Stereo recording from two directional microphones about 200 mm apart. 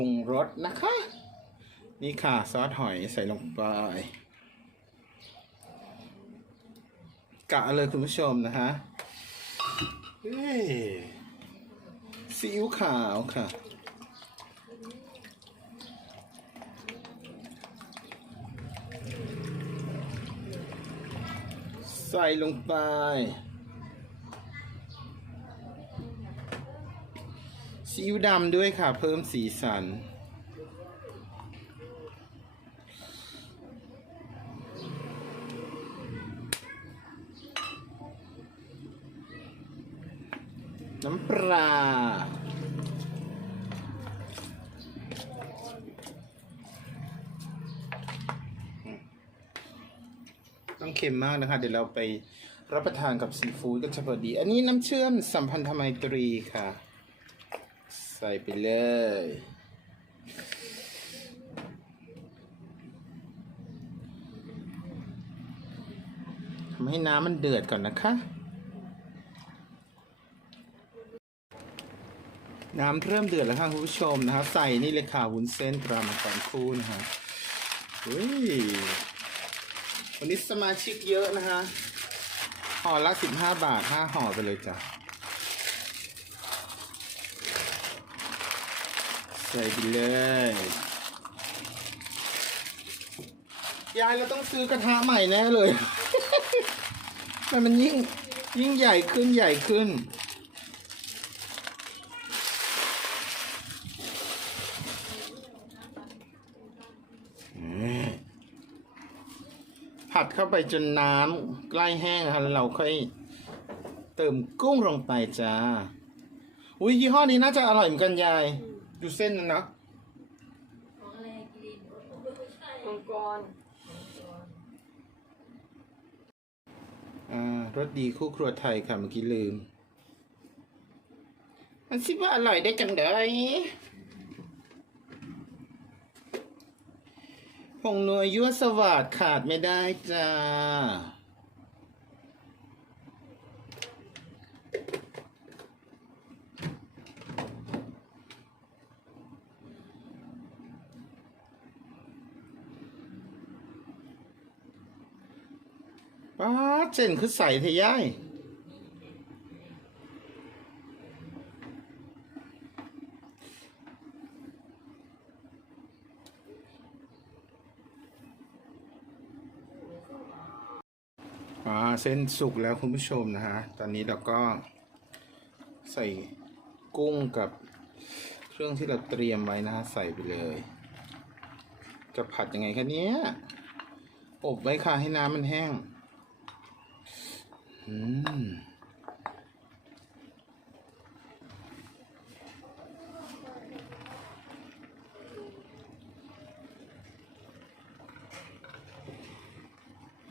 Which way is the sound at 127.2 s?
35° right (ahead or behind).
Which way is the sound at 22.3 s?
35° right (ahead or behind).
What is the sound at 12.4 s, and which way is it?
Speech, 30° right (ahead or behind).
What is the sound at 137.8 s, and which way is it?
Speech, 30° right (ahead or behind).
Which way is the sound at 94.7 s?
30° right (ahead or behind).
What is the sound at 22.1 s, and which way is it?
Speech, 35° right (ahead or behind).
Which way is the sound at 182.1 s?
30° right (ahead or behind).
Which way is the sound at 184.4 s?
30° right (ahead or behind).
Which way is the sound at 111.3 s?
25° right (ahead or behind).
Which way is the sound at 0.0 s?
30° right (ahead or behind).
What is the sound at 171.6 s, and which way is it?
Speech, 35° right (ahead or behind).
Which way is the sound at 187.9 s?
25° right (ahead or behind).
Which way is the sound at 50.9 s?
45° right (ahead or behind).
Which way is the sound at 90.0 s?
35° right (ahead or behind).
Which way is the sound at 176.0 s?
30° right (ahead or behind).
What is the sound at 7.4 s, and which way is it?
Speech, 40° right (ahead or behind).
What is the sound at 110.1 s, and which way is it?
Speech, 40° right (ahead or behind).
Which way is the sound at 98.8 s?
30° right (ahead or behind).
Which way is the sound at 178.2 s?
30° right (ahead or behind).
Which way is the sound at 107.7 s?
40° right (ahead or behind).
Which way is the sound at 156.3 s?
35° right (ahead or behind).